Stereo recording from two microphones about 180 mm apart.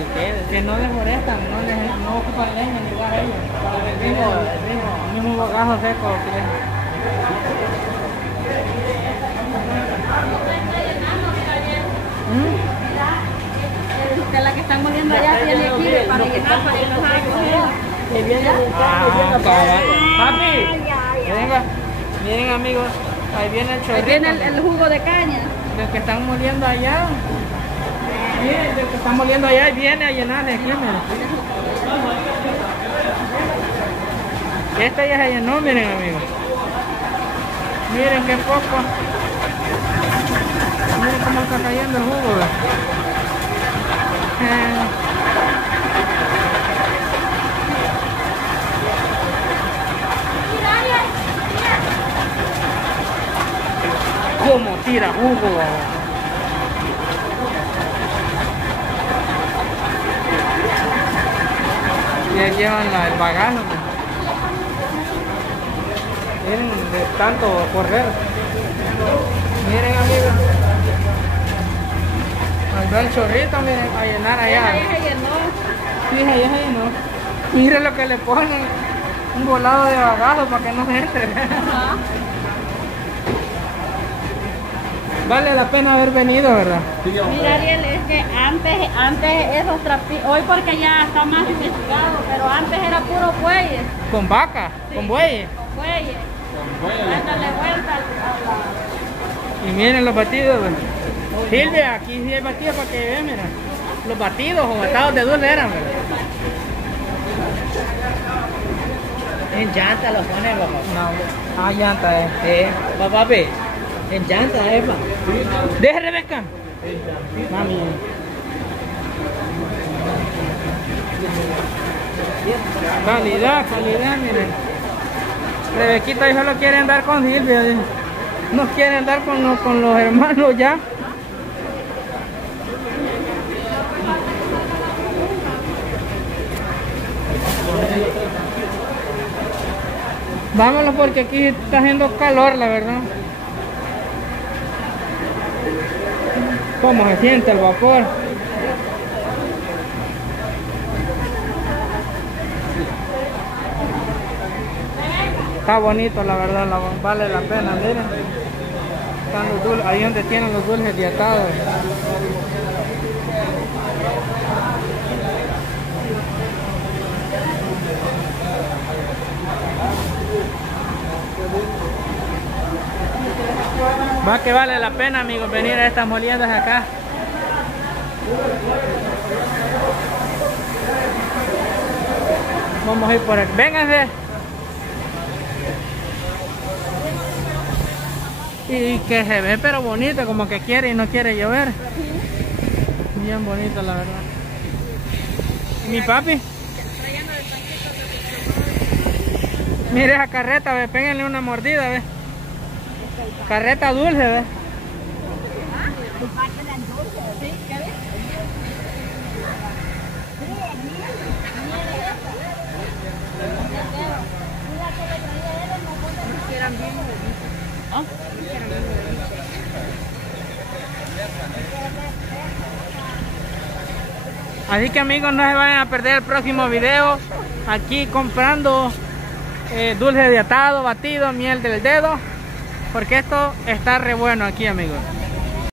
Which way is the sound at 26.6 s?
15° right (ahead or behind).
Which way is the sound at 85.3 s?
15° right (ahead or behind).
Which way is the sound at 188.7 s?
Centre (ahead or behind).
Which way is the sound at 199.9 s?
5° left (ahead or behind).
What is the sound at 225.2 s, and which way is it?
Speech, 10° left (ahead or behind).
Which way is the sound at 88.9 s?
20° left (ahead or behind).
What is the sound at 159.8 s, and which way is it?
Speech, 15° left (ahead or behind).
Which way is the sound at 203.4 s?
Centre (ahead or behind).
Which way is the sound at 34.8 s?
10° right (ahead or behind).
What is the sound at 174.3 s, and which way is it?
Speech, 15° right (ahead or behind).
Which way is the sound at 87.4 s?
45° left (ahead or behind).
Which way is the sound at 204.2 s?
15° left (ahead or behind).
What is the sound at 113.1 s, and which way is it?
Speech, 60° left (ahead or behind).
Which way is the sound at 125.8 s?
10° right (ahead or behind).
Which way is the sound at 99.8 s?
5° right (ahead or behind).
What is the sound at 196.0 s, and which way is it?
Speech, 15° right (ahead or behind).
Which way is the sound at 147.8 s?
45° right (ahead or behind).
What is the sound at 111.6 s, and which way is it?
Speech, 20° left (ahead or behind).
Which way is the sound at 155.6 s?
10° left (ahead or behind).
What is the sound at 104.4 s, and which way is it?
Speech, 5° left (ahead or behind).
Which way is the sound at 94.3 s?
Centre (ahead or behind).